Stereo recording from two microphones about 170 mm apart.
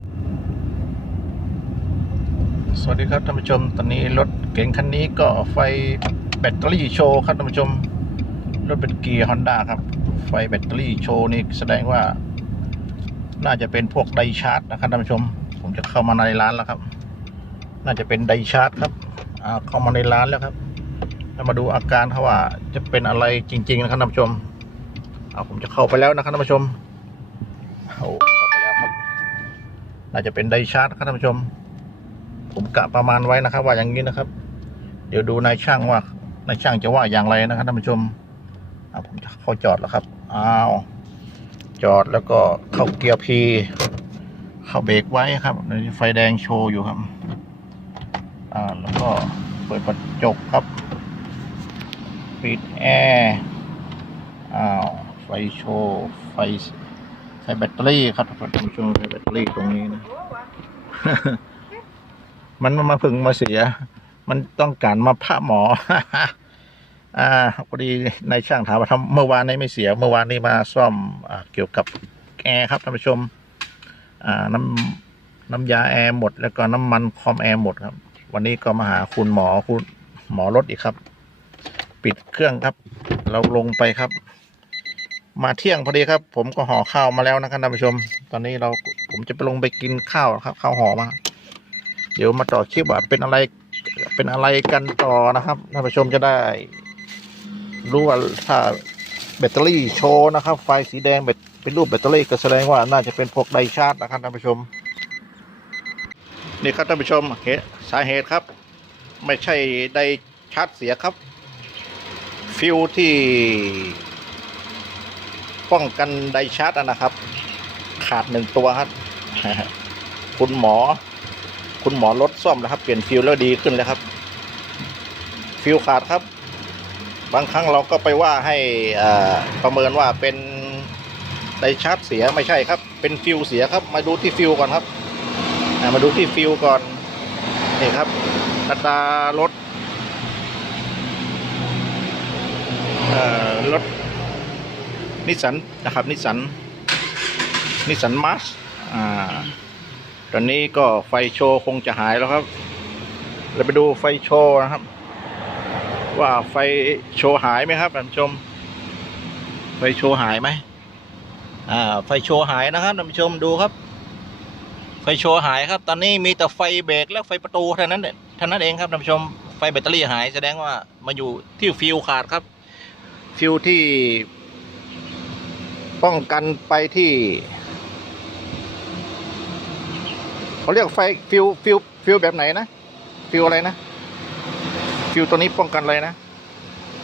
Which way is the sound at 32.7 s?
15° left (ahead or behind).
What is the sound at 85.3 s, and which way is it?
Speech, centre (ahead or behind).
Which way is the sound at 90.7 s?
15° right (ahead or behind).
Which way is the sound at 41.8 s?
10° left (ahead or behind).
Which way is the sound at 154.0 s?
20° left (ahead or behind).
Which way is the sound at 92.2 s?
5° right (ahead or behind).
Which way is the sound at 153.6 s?
5° left (ahead or behind).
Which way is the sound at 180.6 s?
25° left (ahead or behind).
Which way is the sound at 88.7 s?
20° right (ahead or behind).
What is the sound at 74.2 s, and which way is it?
Speech, 10° left (ahead or behind).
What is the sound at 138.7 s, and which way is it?
Speech, 5° left (ahead or behind).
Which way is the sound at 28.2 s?
50° right (ahead or behind).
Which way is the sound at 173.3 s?
20° left (ahead or behind).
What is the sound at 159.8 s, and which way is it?
Speech, centre (ahead or behind).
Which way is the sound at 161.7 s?
10° right (ahead or behind).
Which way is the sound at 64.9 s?
5° left (ahead or behind).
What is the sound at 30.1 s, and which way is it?
Speech, 10° left (ahead or behind).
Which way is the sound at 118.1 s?
10° right (ahead or behind).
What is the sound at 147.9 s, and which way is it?
Speech, centre (ahead or behind).